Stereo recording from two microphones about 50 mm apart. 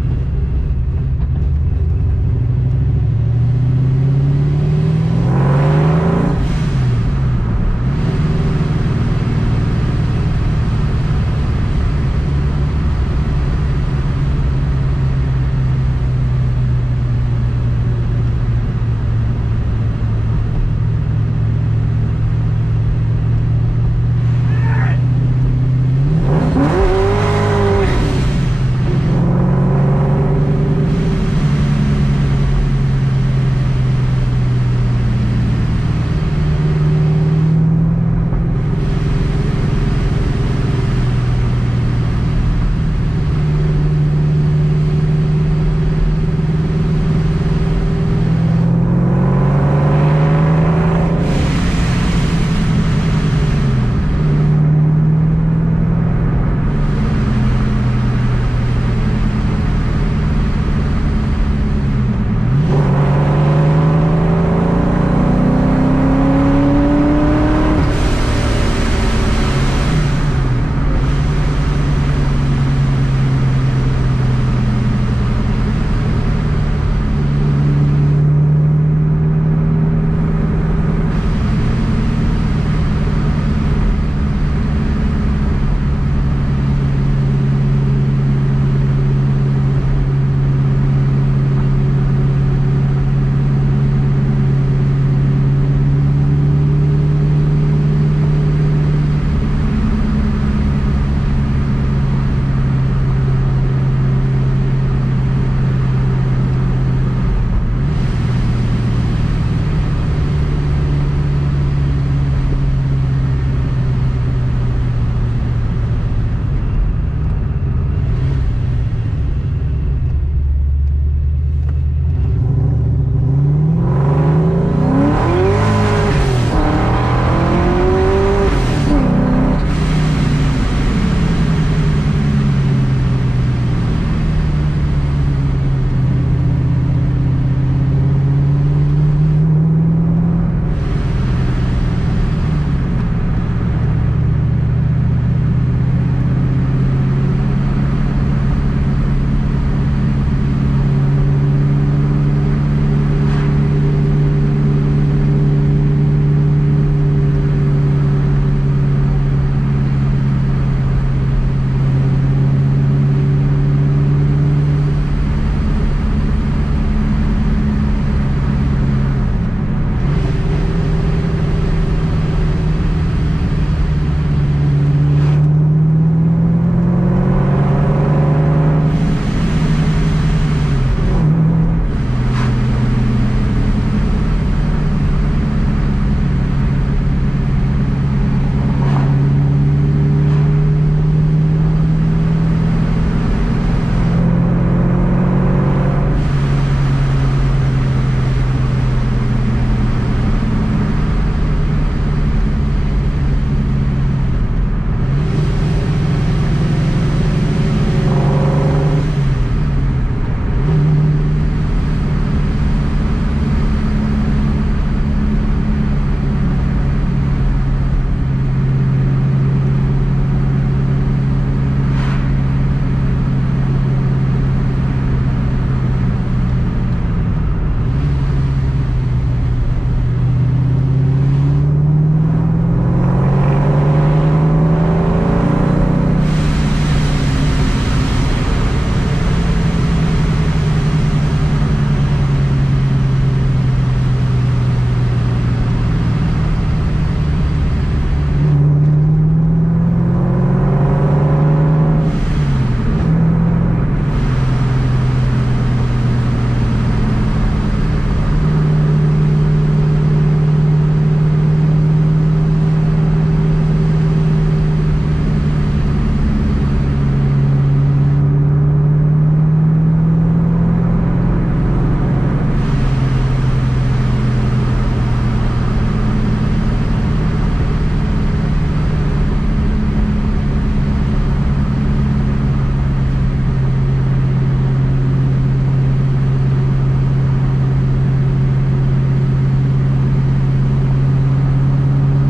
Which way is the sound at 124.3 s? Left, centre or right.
Centre.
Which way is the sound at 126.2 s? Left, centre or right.
Left.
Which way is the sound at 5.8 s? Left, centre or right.
Left.